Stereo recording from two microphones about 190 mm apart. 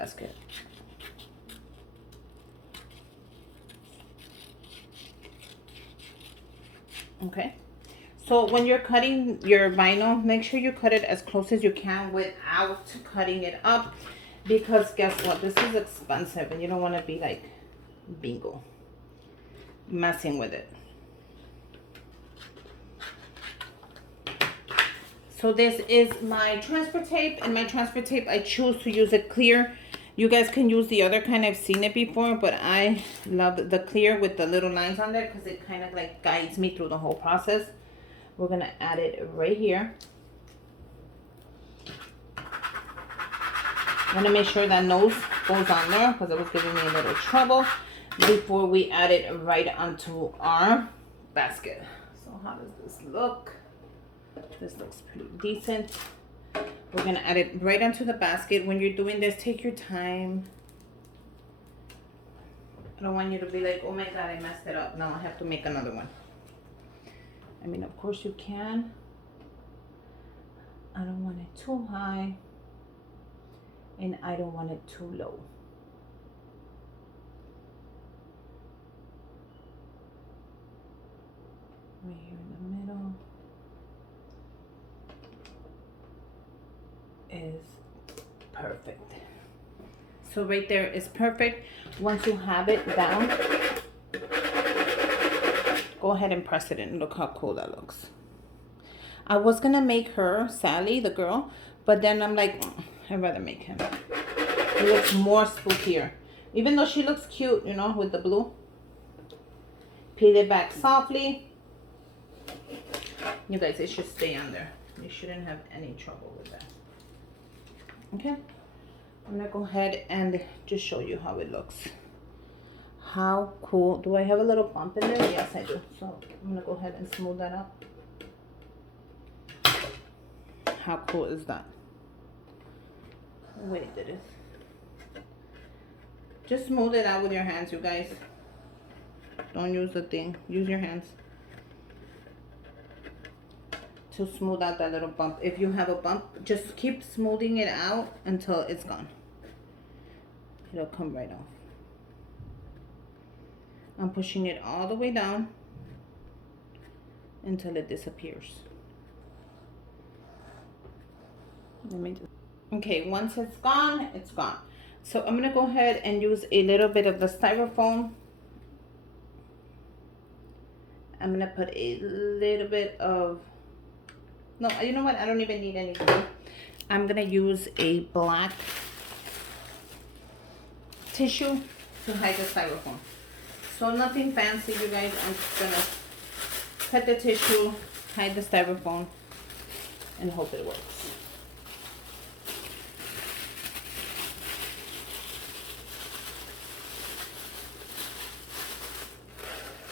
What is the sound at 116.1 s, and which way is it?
Speech, 65° left (ahead or behind).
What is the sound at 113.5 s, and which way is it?
Speech, 60° left (ahead or behind).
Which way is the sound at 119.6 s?
25° left (ahead or behind).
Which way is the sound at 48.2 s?
30° left (ahead or behind).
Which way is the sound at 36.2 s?
60° left (ahead or behind).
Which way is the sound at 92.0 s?
30° left (ahead or behind).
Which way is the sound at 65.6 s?
60° left (ahead or behind).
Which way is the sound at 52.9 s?
50° left (ahead or behind).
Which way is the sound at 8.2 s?
40° left (ahead or behind).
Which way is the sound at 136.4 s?
60° left (ahead or behind).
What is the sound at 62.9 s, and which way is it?
Speech, 60° left (ahead or behind).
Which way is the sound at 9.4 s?
55° left (ahead or behind).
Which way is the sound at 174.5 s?
45° left (ahead or behind).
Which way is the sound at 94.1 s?
15° left (ahead or behind).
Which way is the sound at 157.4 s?
45° left (ahead or behind).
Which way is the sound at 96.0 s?
30° left (ahead or behind).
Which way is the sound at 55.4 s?
30° left (ahead or behind).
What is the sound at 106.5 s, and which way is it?
A woman's voice, 30° left (ahead or behind).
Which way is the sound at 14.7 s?
40° left (ahead or behind).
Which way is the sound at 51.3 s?
45° left (ahead or behind).